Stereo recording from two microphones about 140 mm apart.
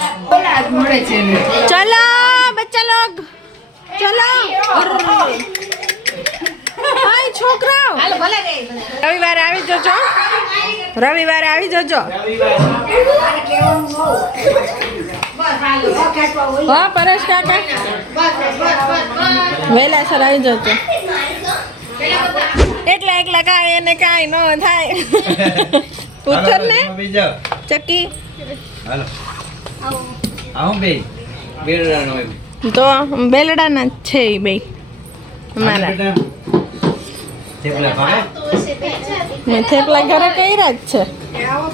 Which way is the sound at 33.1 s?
Centre (ahead or behind).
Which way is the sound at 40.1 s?
35° right (ahead or behind).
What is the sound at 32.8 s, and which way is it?
Speech, 15° right (ahead or behind).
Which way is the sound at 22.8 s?
65° right (ahead or behind).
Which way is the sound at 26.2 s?
45° right (ahead or behind).